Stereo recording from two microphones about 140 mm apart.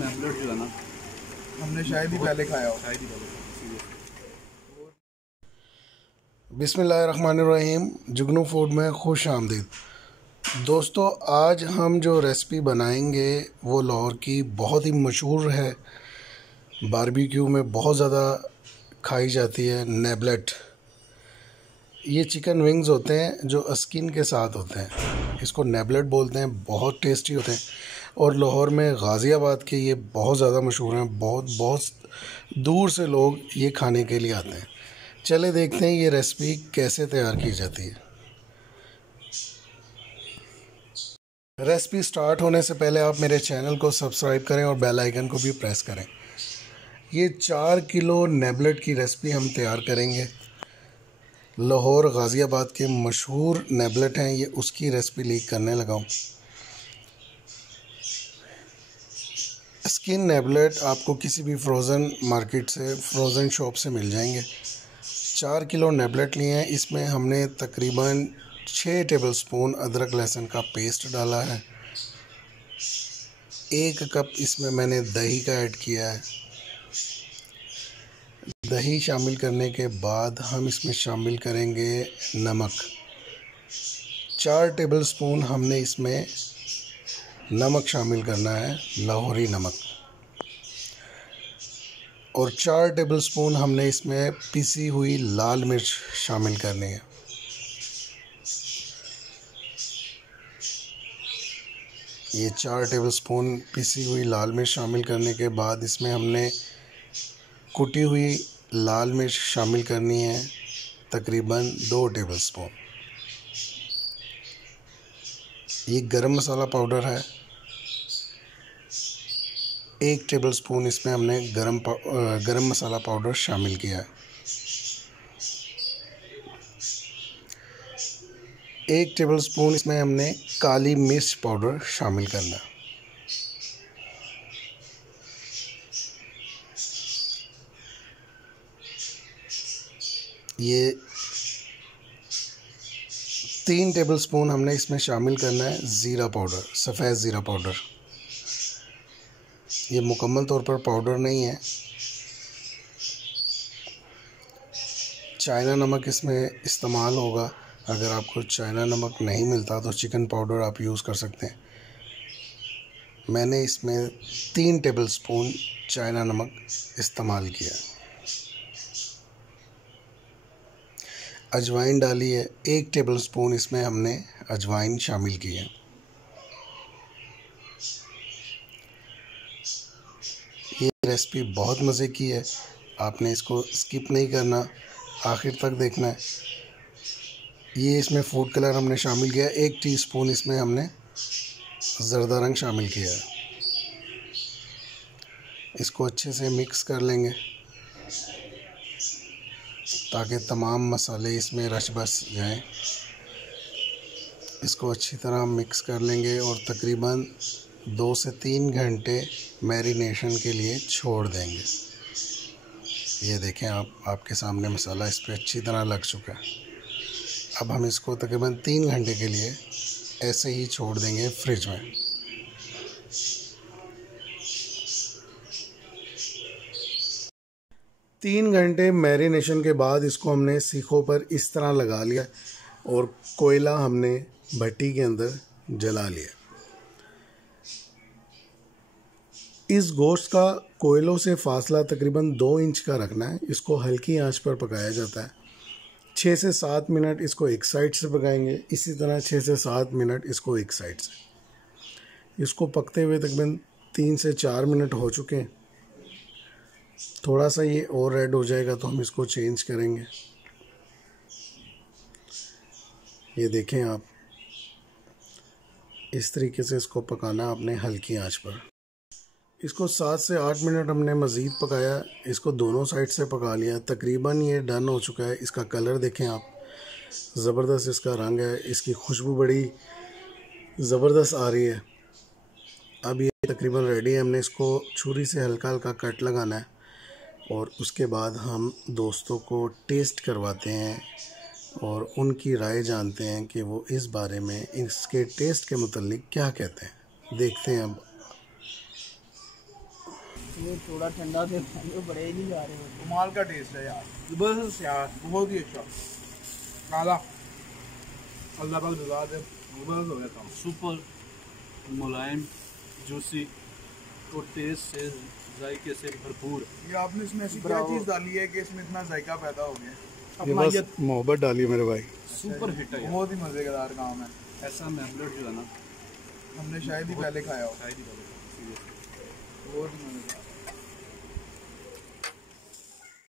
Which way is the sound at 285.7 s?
5° right (ahead or behind).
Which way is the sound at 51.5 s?
10° left (ahead or behind).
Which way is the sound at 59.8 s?
Centre (ahead or behind).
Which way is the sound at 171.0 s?
5° right (ahead or behind).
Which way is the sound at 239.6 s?
5° right (ahead or behind).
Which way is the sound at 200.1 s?
Centre (ahead or behind).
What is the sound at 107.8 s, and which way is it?
Speech, centre (ahead or behind).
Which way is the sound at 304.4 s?
15° right (ahead or behind).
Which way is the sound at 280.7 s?
5° right (ahead or behind).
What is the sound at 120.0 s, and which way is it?
Speech, centre (ahead or behind).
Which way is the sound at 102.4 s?
Centre (ahead or behind).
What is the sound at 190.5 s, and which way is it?
Speech, centre (ahead or behind).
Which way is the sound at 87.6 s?
Centre (ahead or behind).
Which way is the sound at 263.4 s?
5° right (ahead or behind).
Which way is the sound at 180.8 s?
Centre (ahead or behind).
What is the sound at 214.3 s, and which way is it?
Speech, centre (ahead or behind).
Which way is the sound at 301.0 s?
35° left (ahead or behind).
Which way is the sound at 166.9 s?
Centre (ahead or behind).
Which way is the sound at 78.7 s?
Centre (ahead or behind).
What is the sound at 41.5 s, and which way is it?
Speech, centre (ahead or behind).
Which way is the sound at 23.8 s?
5° left (ahead or behind).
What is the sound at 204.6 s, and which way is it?
Speech, centre (ahead or behind).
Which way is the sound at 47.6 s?
10° left (ahead or behind).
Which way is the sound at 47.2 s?
10° left (ahead or behind).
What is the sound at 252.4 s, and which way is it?
Speech, 5° right (ahead or behind).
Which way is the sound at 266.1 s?
5° right (ahead or behind).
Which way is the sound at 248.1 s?
30° right (ahead or behind).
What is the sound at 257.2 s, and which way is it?
Speech, 5° right (ahead or behind).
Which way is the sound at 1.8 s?
10° left (ahead or behind).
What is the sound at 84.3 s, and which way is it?
Speech, centre (ahead or behind).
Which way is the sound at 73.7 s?
Centre (ahead or behind).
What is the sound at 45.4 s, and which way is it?
Speech, 10° right (ahead or behind).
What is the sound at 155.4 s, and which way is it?
Speech, centre (ahead or behind).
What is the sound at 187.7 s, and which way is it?
Speech, centre (ahead or behind).